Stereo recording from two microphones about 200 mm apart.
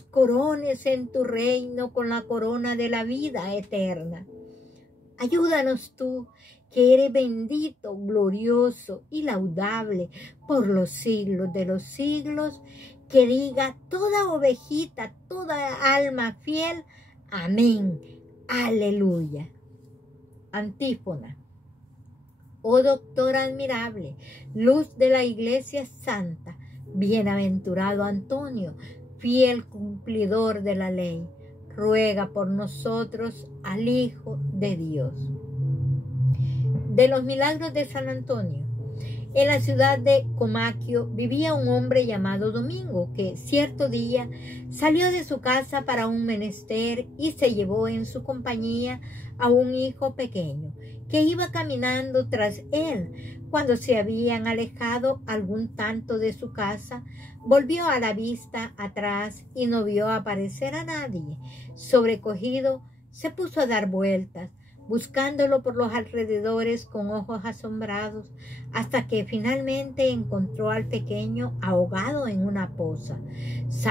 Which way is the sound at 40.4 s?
10° left (ahead or behind).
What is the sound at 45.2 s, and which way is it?
A woman's voice, 10° left (ahead or behind).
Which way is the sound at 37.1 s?
10° left (ahead or behind).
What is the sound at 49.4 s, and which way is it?
A woman's voice, 10° left (ahead or behind).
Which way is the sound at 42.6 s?
75° left (ahead or behind).